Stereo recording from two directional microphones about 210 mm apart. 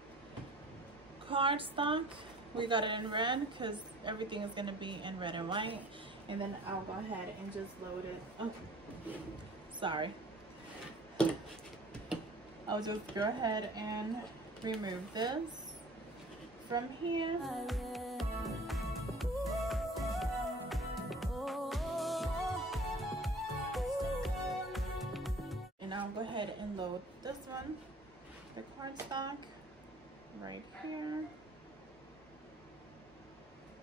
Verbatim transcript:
cardstock. We got it in red because everything is going to be in red and white. And then I'll go ahead and just load it. Oh, sorry. I'll just go ahead and remove this from here. And I'll go ahead and load this one, the cardstock, right here.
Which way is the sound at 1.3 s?
25° right (ahead or behind).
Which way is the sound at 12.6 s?
20° right (ahead or behind).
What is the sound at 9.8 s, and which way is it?
A woman's voice, 25° right (ahead or behind).